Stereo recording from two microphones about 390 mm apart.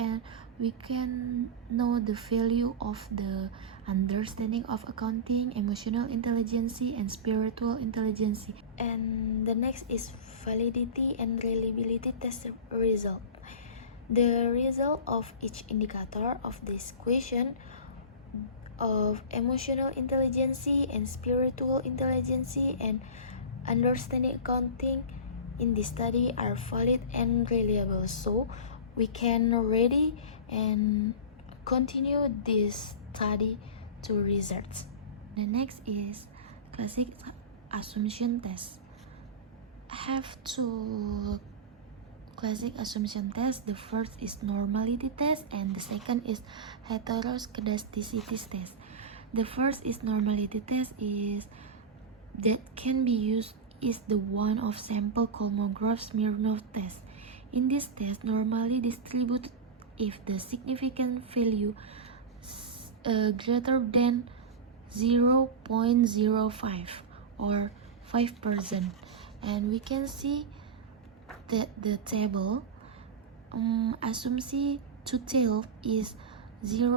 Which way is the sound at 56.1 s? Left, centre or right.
Centre.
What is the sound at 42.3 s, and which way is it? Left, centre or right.
A woman's voice, centre.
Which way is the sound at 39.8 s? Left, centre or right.
Centre.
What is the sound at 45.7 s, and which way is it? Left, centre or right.
A woman's voice, centre.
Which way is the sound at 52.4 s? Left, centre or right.
Centre.